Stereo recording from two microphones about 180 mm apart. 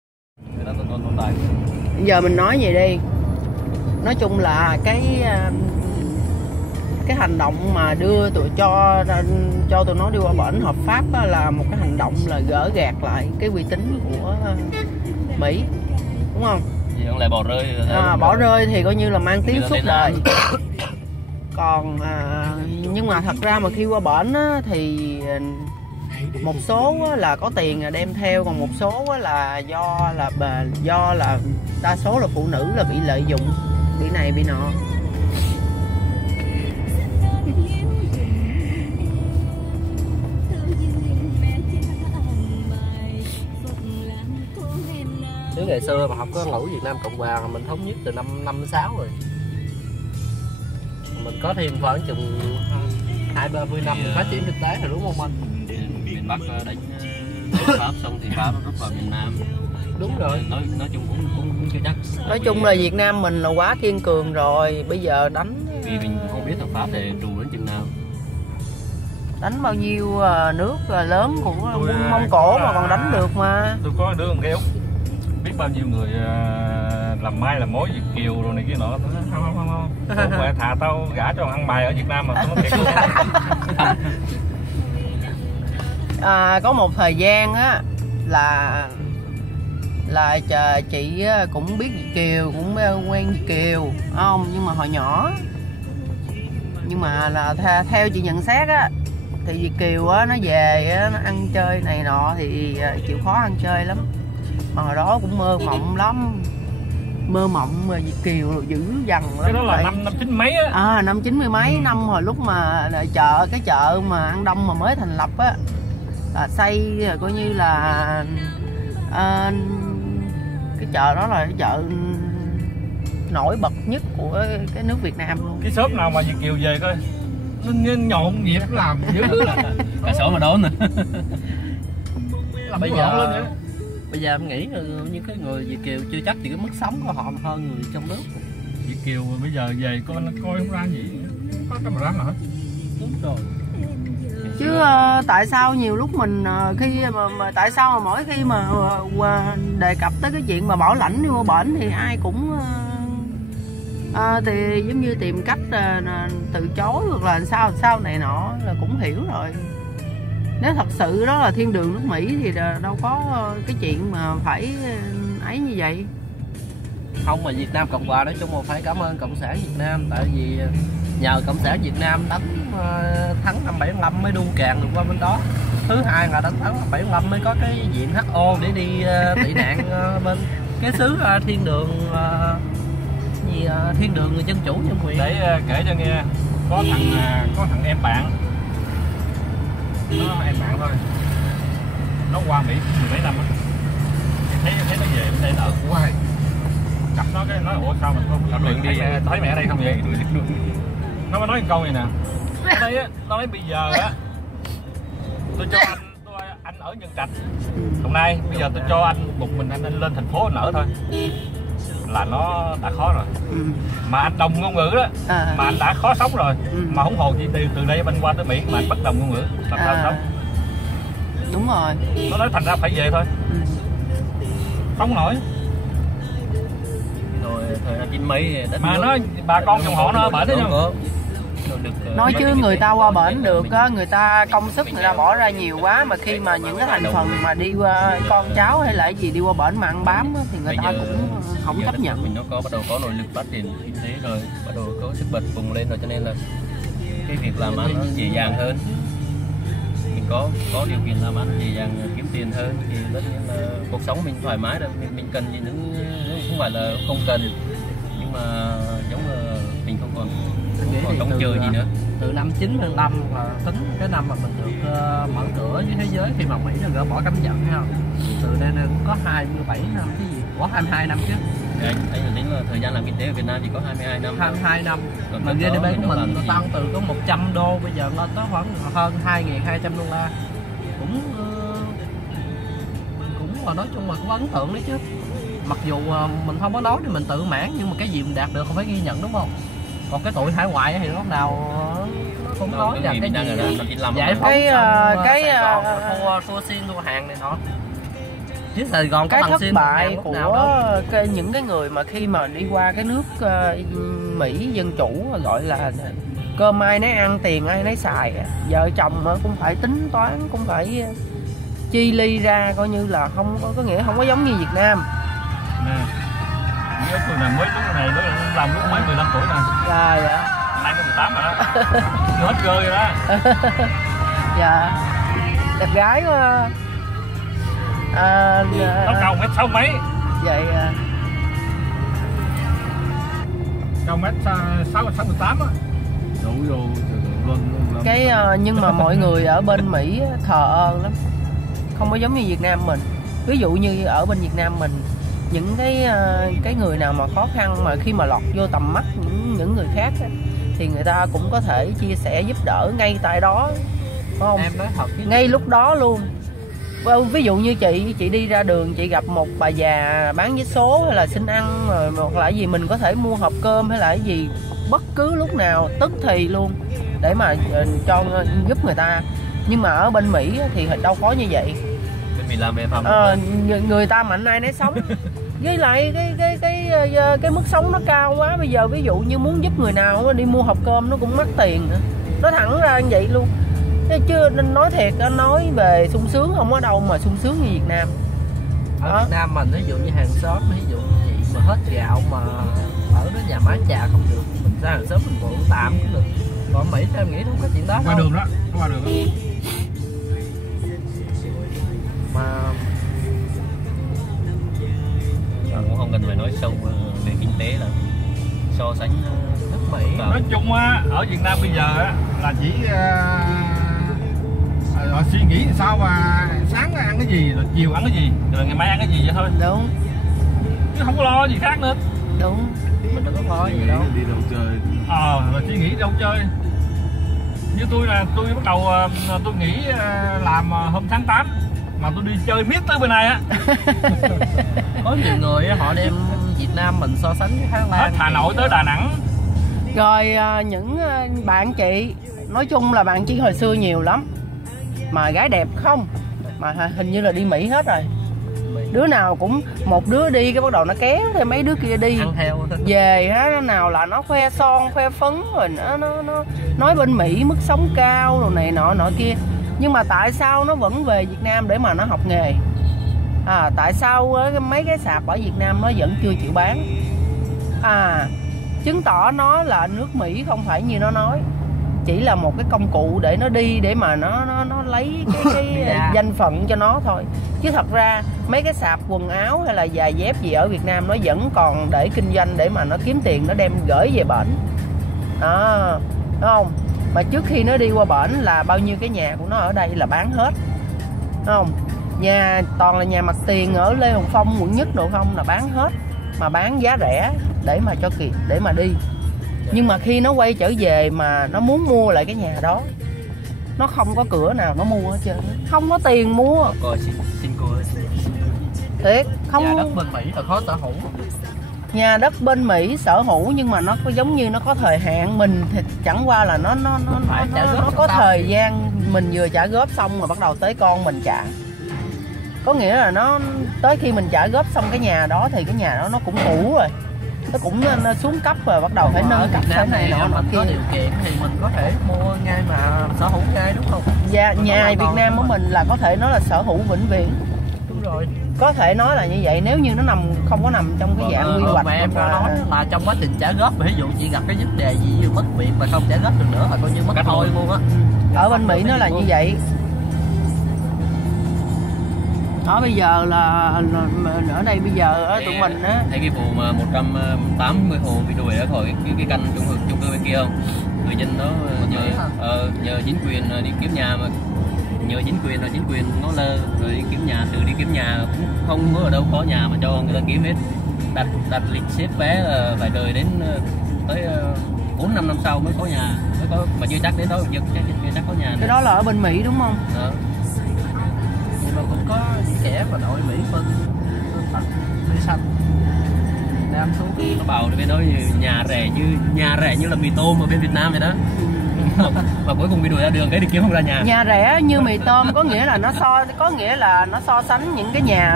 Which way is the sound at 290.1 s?
10° right (ahead or behind).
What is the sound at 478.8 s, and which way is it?
Speech, 30° right (ahead or behind).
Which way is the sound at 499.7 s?
40° right (ahead or behind).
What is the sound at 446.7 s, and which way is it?
Speech, 25° right (ahead or behind).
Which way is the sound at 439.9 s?
30° right (ahead or behind).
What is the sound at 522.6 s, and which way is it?
Speech, 30° right (ahead or behind).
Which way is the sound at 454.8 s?
35° right (ahead or behind).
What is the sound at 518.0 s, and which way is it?
Speech, 30° right (ahead or behind).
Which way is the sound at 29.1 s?
15° right (ahead or behind).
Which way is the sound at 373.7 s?
30° right (ahead or behind).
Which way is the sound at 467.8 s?
30° right (ahead or behind).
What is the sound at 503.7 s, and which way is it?
Speech, 40° right (ahead or behind).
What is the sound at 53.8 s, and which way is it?
Speech, 40° right (ahead or behind).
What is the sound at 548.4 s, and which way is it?
Speech, 30° right (ahead or behind).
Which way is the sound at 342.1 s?
30° right (ahead or behind).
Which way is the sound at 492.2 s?
30° right (ahead or behind).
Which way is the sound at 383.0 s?
35° right (ahead or behind).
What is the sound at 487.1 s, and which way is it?
Speech, 30° right (ahead or behind).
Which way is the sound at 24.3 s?
10° right (ahead or behind).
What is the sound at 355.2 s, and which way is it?
Speech, 25° right (ahead or behind).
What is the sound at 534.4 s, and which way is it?
Speech, 30° right (ahead or behind).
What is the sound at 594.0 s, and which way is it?
Speech, 35° right (ahead or behind).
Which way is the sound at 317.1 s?
Centre (ahead or behind).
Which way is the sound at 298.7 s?
15° right (ahead or behind).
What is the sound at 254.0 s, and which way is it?
Speech, 15° right (ahead or behind).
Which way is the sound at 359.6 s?
30° right (ahead or behind).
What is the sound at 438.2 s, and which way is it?
Speech, centre (ahead or behind).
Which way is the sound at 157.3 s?
5° right (ahead or behind).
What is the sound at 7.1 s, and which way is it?
Speech, 50° left (ahead or behind).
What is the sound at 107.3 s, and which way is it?
Speech, 15° right (ahead or behind).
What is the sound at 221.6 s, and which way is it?
Speech, 25° right (ahead or behind).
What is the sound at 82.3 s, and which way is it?
Speech, 20° right (ahead or behind).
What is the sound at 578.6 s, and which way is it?
Speech, 30° right (ahead or behind).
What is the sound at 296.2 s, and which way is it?
Speech, 10° right (ahead or behind).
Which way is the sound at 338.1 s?
30° right (ahead or behind).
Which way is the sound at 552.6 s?
30° right (ahead or behind).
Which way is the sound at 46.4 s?
20° right (ahead or behind).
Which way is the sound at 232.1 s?
30° right (ahead or behind).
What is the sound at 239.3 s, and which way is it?
Speech, 30° right (ahead or behind).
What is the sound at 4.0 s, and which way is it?
Speech, 60° left (ahead or behind).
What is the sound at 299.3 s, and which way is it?
Speech, 30° right (ahead or behind).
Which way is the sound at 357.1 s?
35° right (ahead or behind).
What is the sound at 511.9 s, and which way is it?
Speech, 30° right (ahead or behind).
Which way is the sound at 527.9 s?
35° right (ahead or behind).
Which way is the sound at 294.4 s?
30° right (ahead or behind).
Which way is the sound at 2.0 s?
15° right (ahead or behind).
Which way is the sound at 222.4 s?
5° right (ahead or behind).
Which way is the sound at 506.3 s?
40° right (ahead or behind).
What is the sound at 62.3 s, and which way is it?
Speech, 30° right (ahead or behind).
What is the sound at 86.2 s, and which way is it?
Speech, 25° right (ahead or behind).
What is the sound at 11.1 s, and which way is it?
Speech, 55° left (ahead or behind).